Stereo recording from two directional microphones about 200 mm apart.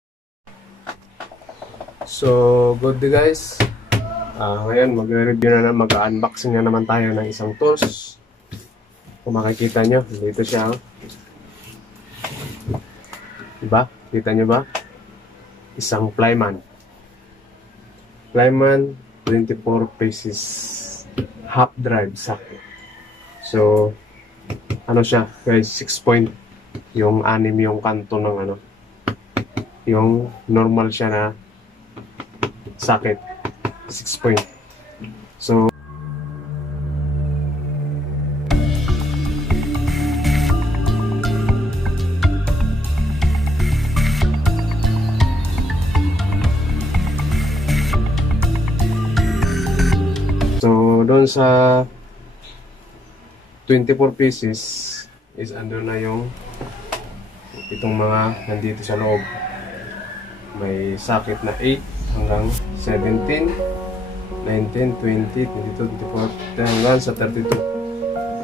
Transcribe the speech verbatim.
So, good day guys. Uh, ngayon, mag-review na naman, mag-unboxing na naman tayo ng isang tools. Kung makikita nyo, dito siya. Diba? Kita nyo ba? Isang Flyman. Flyman twenty-four pieces half drive socket. So, ano siya guys, six point. Yung anim yung kanto ng ano. Yung normal siya na socket. six point. So, So, doon sa twenty-four pieces is under na yung itong mga nandito sa loob. May socket na eight hanggang seventeen, nineteen, twenty, twenty-two, twenty-four hanggang sa thirty-two.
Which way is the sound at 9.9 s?
20° left (ahead or behind).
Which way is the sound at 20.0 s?
15° left (ahead or behind).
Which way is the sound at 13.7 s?
15° left (ahead or behind).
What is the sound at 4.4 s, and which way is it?
Speech, 15° left (ahead or behind).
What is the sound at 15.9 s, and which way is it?
Speech, 15° left (ahead or behind).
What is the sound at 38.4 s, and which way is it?
Music, centre (ahead or behind).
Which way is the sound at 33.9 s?
15° left (ahead or behind).